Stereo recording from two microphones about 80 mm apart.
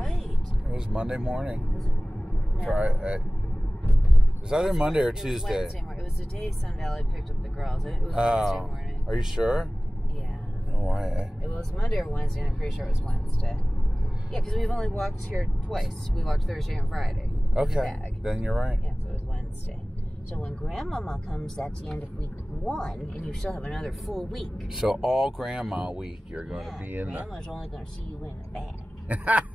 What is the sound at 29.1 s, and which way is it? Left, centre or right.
Speech, centre.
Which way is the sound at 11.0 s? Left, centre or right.
Centre.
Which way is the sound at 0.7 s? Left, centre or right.
Centre.